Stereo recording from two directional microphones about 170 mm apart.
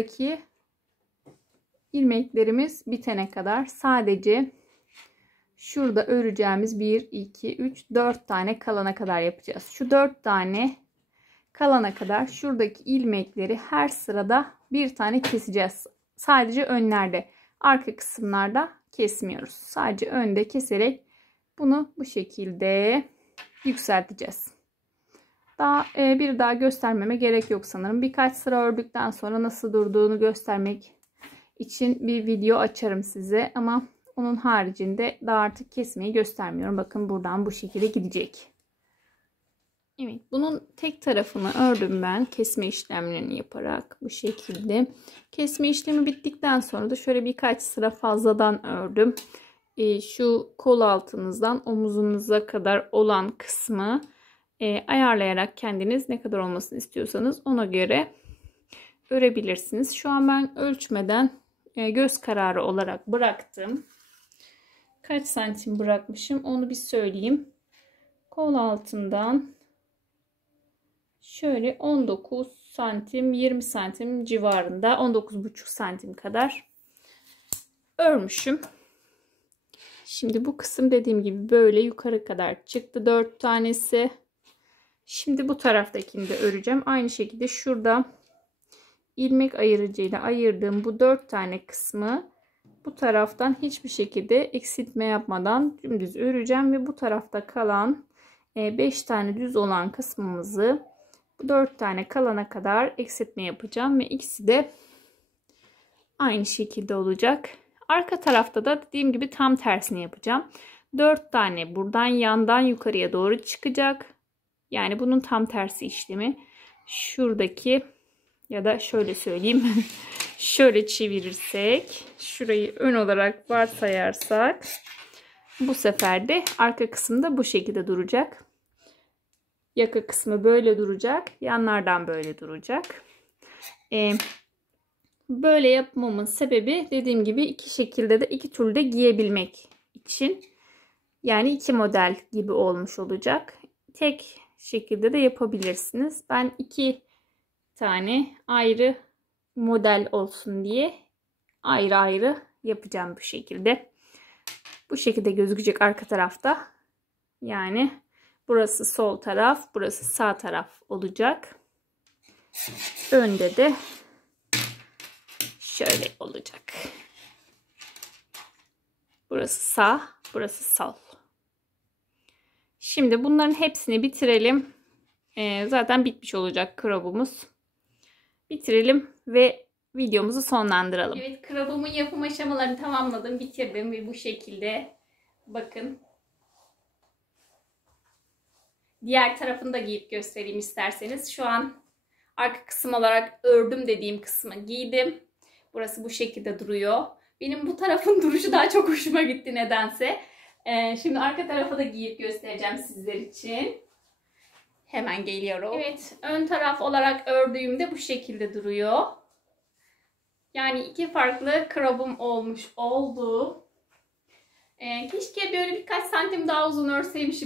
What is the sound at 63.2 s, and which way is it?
Speech, 45° right (ahead or behind).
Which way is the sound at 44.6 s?
25° left (ahead or behind).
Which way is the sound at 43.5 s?
20° left (ahead or behind).